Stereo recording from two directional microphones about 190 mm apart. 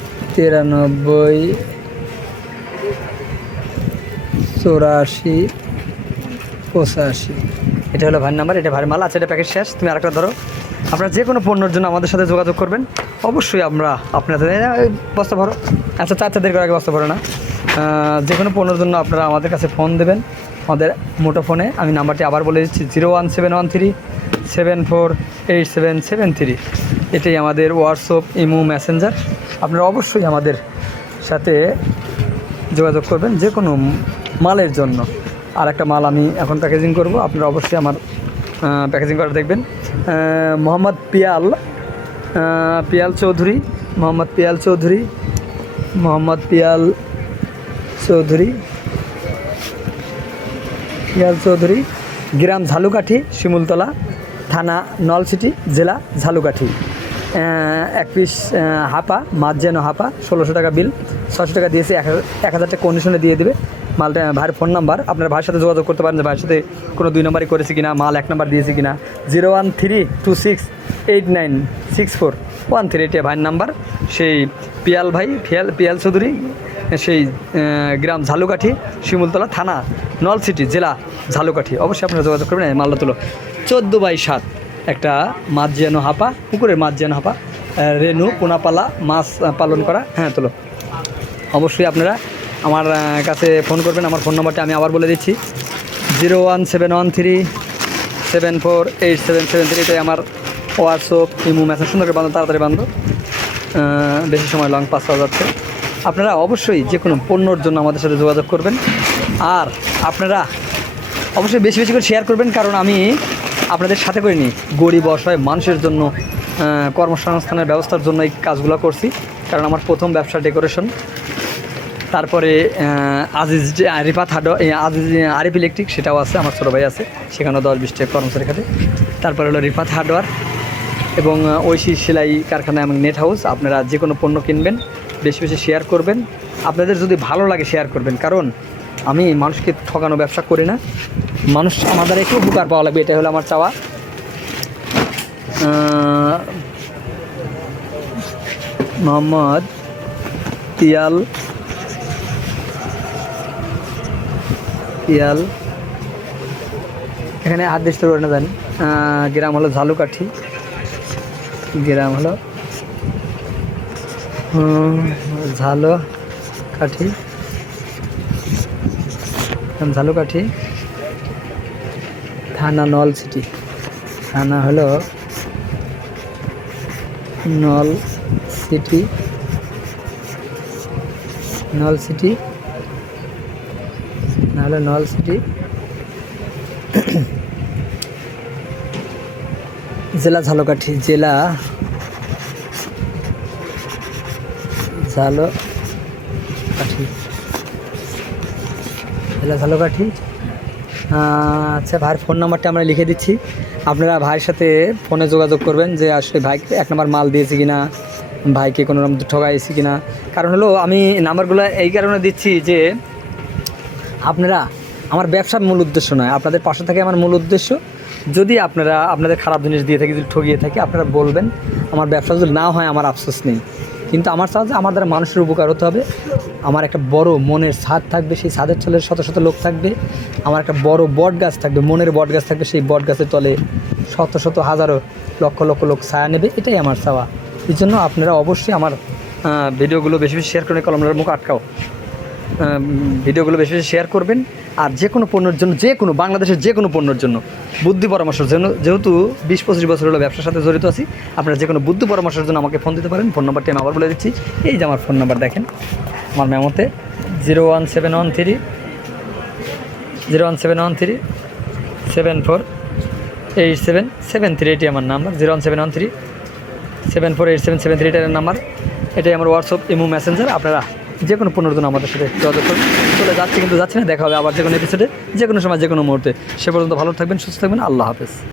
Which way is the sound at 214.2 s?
20° right (ahead or behind).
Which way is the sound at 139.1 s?
Centre (ahead or behind).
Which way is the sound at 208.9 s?
20° right (ahead or behind).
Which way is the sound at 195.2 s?
20° right (ahead or behind).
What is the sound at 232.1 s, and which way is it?
Speech, 20° right (ahead or behind).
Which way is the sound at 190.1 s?
15° right (ahead or behind).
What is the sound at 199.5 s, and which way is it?
Speech, 20° right (ahead or behind).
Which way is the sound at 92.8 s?
Centre (ahead or behind).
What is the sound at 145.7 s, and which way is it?
Speech, 10° right (ahead or behind).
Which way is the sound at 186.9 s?
15° right (ahead or behind).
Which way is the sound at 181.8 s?
15° right (ahead or behind).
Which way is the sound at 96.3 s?
5° right (ahead or behind).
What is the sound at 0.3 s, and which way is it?
Speech, 20° right (ahead or behind).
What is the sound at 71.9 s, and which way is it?
Speech, 10° right (ahead or behind).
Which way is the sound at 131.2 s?
Centre (ahead or behind).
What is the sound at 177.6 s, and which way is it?
Speech, 20° right (ahead or behind).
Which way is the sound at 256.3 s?
5° right (ahead or behind).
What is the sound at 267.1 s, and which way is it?
Speech, 5° right (ahead or behind).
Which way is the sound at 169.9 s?
10° right (ahead or behind).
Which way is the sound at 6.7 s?
20° right (ahead or behind).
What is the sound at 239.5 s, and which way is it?
Speech, centre (ahead or behind).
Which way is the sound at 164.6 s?
10° right (ahead or behind).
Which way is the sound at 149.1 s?
15° right (ahead or behind).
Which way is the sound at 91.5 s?
10° right (ahead or behind).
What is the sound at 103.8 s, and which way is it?
Speech, centre (ahead or behind).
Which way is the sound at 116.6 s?
Centre (ahead or behind).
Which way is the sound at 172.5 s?
10° right (ahead or behind).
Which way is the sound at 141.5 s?
25° right (ahead or behind).